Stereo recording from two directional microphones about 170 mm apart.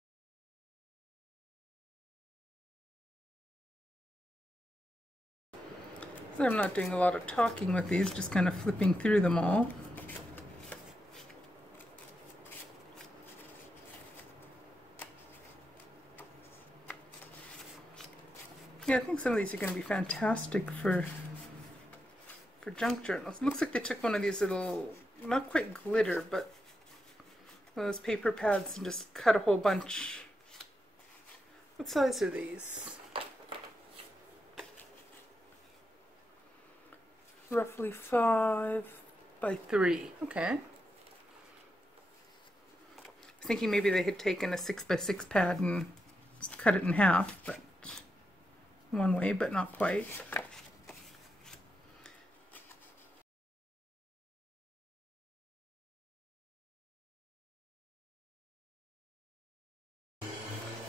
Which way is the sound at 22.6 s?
5° left (ahead or behind).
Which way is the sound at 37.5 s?
15° left (ahead or behind).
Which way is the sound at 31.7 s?
Centre (ahead or behind).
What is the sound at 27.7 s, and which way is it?
Speech, 5° left (ahead or behind).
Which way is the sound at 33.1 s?
30° right (ahead or behind).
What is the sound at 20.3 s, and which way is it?
Speech, 5° left (ahead or behind).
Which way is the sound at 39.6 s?
5° right (ahead or behind).